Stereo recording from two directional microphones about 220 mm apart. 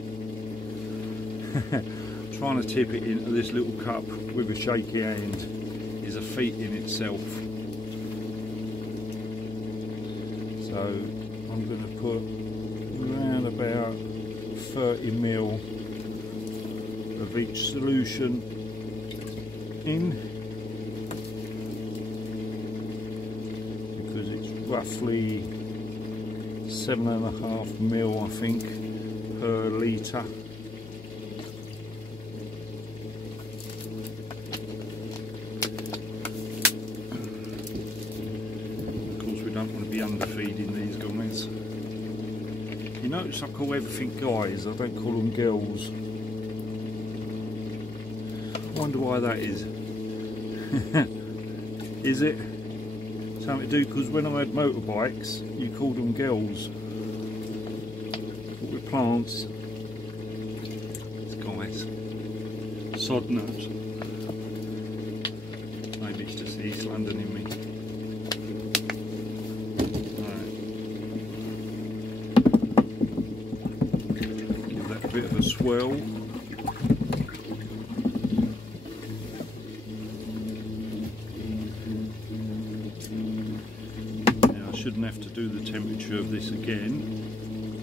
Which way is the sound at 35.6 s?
15° left (ahead or behind).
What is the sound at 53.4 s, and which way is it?
Speech, 15° left (ahead or behind).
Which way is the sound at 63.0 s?
Centre (ahead or behind).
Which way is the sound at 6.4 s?
5° left (ahead or behind).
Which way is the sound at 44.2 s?
15° left (ahead or behind).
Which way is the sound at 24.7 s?
20° left (ahead or behind).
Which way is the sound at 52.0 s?
15° left (ahead or behind).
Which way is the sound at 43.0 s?
10° left (ahead or behind).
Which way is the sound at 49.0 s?
10° left (ahead or behind).